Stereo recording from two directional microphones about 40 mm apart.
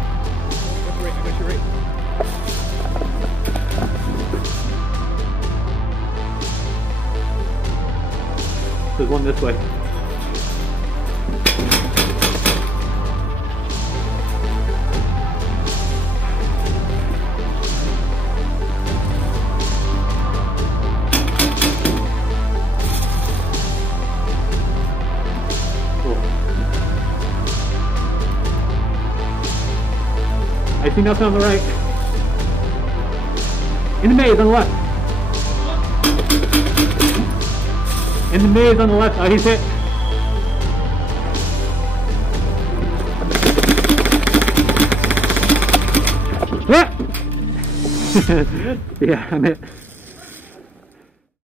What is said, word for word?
What's your rate? What's your rate? There's one this way. I see nothing on the right. In the maze on the left. In the maze on the left. Oh, he's hit. Ah! Yeah, I'm hit.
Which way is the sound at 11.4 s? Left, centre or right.
Left.